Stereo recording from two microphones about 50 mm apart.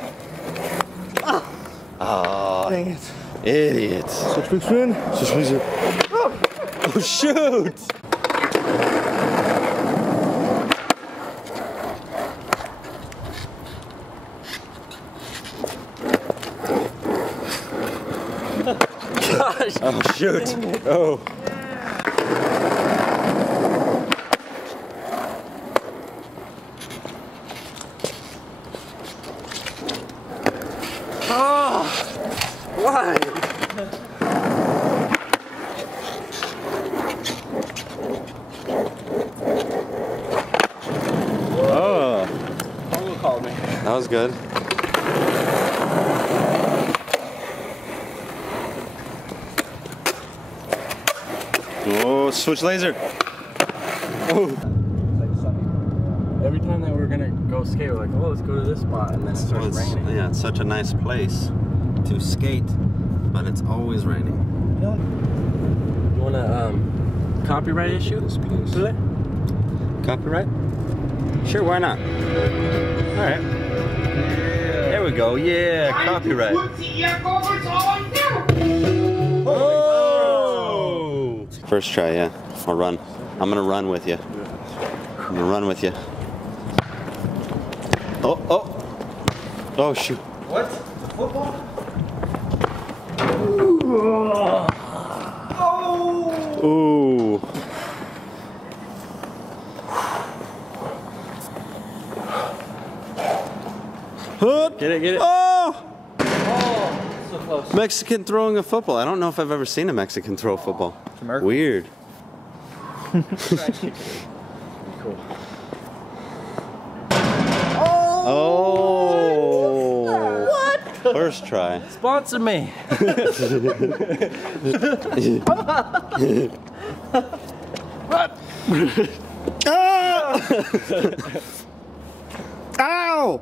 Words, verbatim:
Oh, dang it. Idiot. Switch big spin. Switch big spin. Oh, oh shoot! Gosh. Oh shoot. Oh. Oh, why? Oh. Uncle called me. That was good. Oh, switch laser. Oh. Every time that we're gonna go skate, we're like, oh, let's go to this spot, and then it starts well, raining. Yeah, it's such a nice place to skate, but it's always raining. Yeah. You want a um, copyright issue? Yes, please. Copyright? Sure, why not? All right. Yeah. There we go. Yeah, copyright. Oh! First try, yeah. I'll run. I'm gonna run with you. I'm gonna run with you. Oh, oh. Oh, shoot. What? The football? Oh! Ooh. Hook. Get it, get it. Oh! Oh, so close. Mexican throwing a football. I don't know if I've ever seen a Mexican throw a football. It's American. Weird. Cool. Oh! What? First try. Sponsor me. What? Ah! Ow!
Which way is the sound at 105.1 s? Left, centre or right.
Centre.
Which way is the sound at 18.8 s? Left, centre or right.
Centre.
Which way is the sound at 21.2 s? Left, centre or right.
Centre.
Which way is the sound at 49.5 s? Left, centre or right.
Centre.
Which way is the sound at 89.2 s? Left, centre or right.
Centre.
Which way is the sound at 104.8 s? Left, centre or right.
Right.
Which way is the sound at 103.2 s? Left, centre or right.
Centre.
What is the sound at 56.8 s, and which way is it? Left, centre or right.
Speech, centre.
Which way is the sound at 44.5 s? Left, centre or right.
Centre.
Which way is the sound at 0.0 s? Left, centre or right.
Centre.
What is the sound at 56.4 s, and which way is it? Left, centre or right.
Vehicle, centre.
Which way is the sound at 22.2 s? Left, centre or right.
Centre.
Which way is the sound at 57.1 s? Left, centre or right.
Centre.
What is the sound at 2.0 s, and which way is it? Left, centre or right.
Mantra, centre.